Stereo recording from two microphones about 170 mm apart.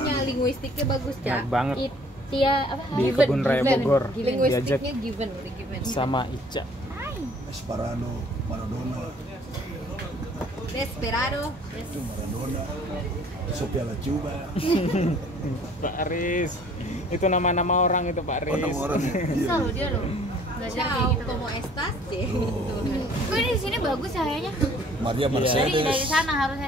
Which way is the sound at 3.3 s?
5° left (ahead or behind).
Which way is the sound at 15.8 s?
55° left (ahead or behind).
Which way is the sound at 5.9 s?
25° left (ahead or behind).